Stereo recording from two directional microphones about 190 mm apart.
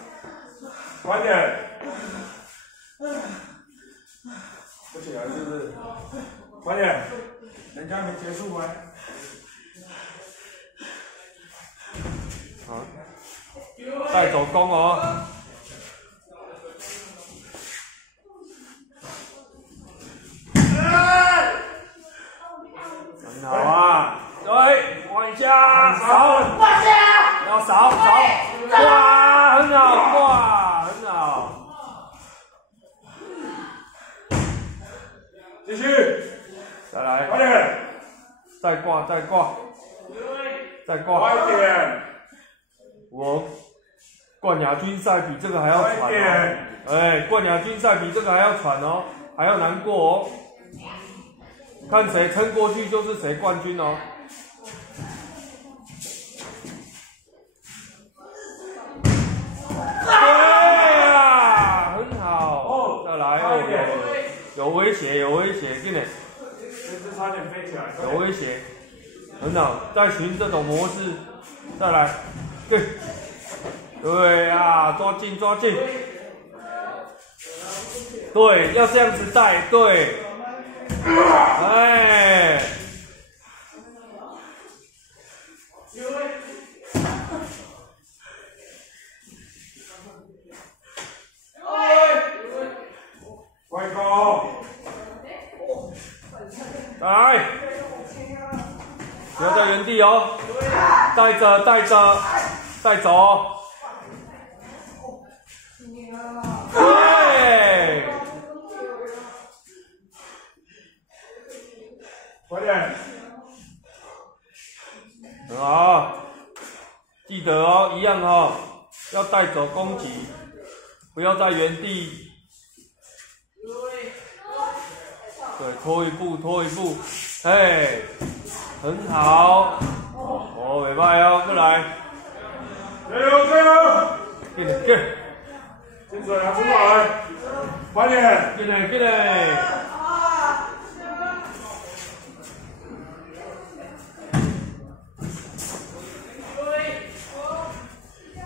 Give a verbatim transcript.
快点！不起来是不是？快点！人家没结束吗？好，带走弓哦。 很好啊！对，往下扫，往下，要扫扫，哇，很好，哇，很好。继续，再来，快点，再挂，再挂，再挂，快点。我冠亚军赛比这个还要喘哦，哎，冠亚军赛比这个还要喘哦，还要难过哦。 看谁撑过去就是谁冠军哦！对啊，很好。哦，再来哦，有威胁，有威胁，进来。这只差点飞起来。有威胁，很好。再循这种模式，再来，对，对啊，抓紧，抓紧。对，要这样子带，对。 哎，快攻！来，不要在原地哦，带着带着带走。对。 快点！很好，记得哦，一样哦，要带走攻击，不要在原地。对，拖一步，拖一步，哎，很好。哦，袂歹哦，过来。加油，加油！进来，进，进水啊，出来！快点！进来，进来！ 对。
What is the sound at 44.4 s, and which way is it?
A man's voice, 30° right (ahead or behind).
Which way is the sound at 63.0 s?
30° right (ahead or behind).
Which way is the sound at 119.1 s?
30° right (ahead or behind).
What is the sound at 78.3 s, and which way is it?
A man's voice, 30° right (ahead or behind).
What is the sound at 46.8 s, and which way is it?
A man's voice, 30° right (ahead or behind).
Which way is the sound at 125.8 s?
30° right (ahead or behind).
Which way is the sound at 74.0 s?
30° right (ahead or behind).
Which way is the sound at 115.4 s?
30° right (ahead or behind).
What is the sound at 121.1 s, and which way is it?
A man's voice, 30° right (ahead or behind).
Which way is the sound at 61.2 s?
30° right (ahead or behind).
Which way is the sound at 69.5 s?
30° right (ahead or behind).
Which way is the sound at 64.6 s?
30° right (ahead or behind).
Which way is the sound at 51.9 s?
30° right (ahead or behind).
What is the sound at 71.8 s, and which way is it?
A man's voice, 30° right (ahead or behind).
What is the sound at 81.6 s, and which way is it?
A man's voice, 30° right (ahead or behind).